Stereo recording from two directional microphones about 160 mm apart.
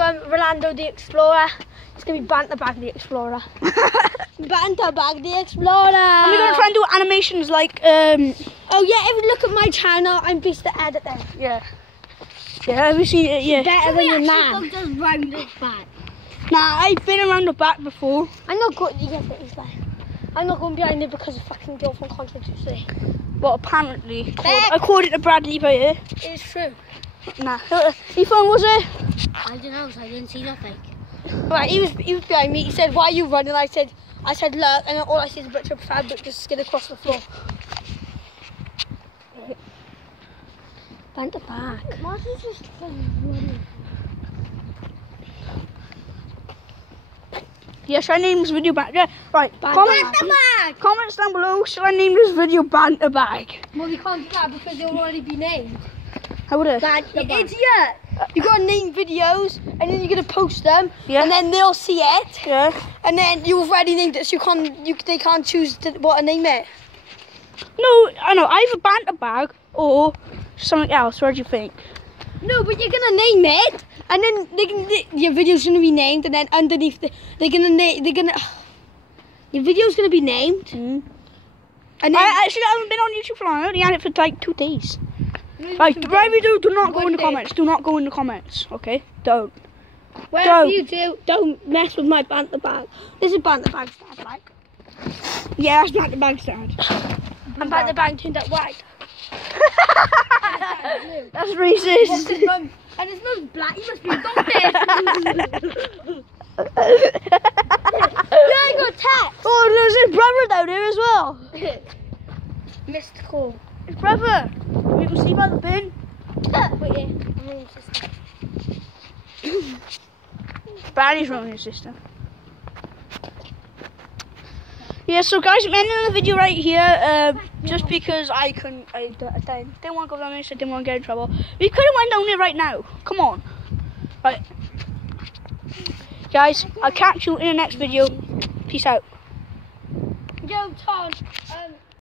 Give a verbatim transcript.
Um, Rolando the Explorer. It's gonna be Banter Bag the Explorer. Banter Bag the Explorer. And we're gonna try and do animations like um. Oh yeah, if you look at my channel, I'm just the editor. Yeah. Yeah, have you seen it? Yeah. Better than your nan. Just round the back. Nah, I've been around the back before. I'm not going. Yeah, but he's like, I'm not going behind it because of fucking Dolphin controversy. Well, apparently, according to Bradley Bayer, it's true. Nah, he phone was it? I don't know, so I didn't see nothing. Right, he was he was behind me. He said, "Why are you running?" I said, "I said look," and all I see is a bunch of fabric just skid across the floor. Bend the back. Martin's just running. Yeah, should I name this video Banter? Yeah, right. Comment, bag. Comments down below. Should I name this video Banter Bag? Well, we can't do that because it'll already be named. How would it? Banter Bag. Idiot! You gotta name videos, and then you're gonna post them, yeah. And then they'll see it. Yeah. And then you've already named it, so you can't. You they can't choose to, what to name it. No, I know. Either Banter Bag or something else. What do you think? No, but you're gonna name it, and then they can, they, your video's gonna be named, and then underneath the, they're gonna name. They're gonna. Your video's gonna be named. Mm. And then, I actually haven't been on YouTube for long. I only had it for like two days. Like, right, we do. Do not go in the comments. Do not go in the comments. Okay, don't. Whatever you do, don't mess with my Banter Bag. This is Banter Bag's dad, like. Yeah, that's Banter Bag's dad. And Banter Bag turned out white. That's racist. What's his mum? And his mum's black. He must be a dog. Yeah, I got tats. Oh, there's his brother down here as well. Mystical. His brother. We can see by the bin. Wait, yeah. I'm running your sister. Barry's running your sister. Yeah, so guys, I'm ending the video right here, uh, just because I couldn't, I, I didn't want to go down there, so I didn't want to get in trouble. We could have went down there right now. Come on. Right. Guys, I'll catch you in the next video. Peace out. Yo, Todd. Um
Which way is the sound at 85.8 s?
10° left (ahead or behind).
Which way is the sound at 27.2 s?
10° left (ahead or behind).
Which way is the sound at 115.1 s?
20° right (ahead or behind).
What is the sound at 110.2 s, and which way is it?
Speech, 5° right (ahead or behind).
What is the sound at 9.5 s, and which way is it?
A woman's voice, 40° left (ahead or behind).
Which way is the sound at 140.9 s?
35° left (ahead or behind).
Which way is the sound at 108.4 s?
15° left (ahead or behind).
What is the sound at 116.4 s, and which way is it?
Speech, 30° left (ahead or behind).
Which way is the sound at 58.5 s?
50° left (ahead or behind).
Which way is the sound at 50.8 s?
15° right (ahead or behind).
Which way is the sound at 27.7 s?
25° left (ahead or behind).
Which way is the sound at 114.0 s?
5° right (ahead or behind).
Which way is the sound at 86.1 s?
10° right (ahead or behind).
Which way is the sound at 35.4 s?
55° left (ahead or behind).